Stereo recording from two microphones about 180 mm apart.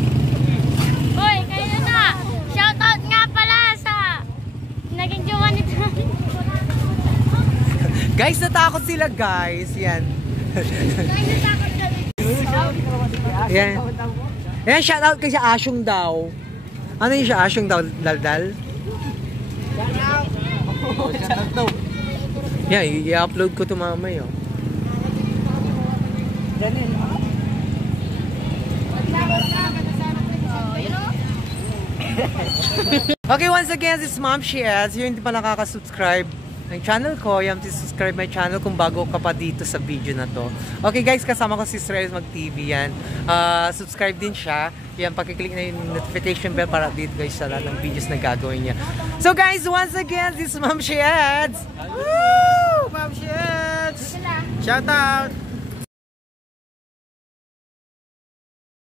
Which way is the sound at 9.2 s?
15° right (ahead or behind).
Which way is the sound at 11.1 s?
50° left (ahead or behind).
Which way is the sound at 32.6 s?
40° right (ahead or behind).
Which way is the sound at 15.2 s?
20° right (ahead or behind).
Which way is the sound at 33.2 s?
5° right (ahead or behind).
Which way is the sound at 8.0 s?
Centre (ahead or behind).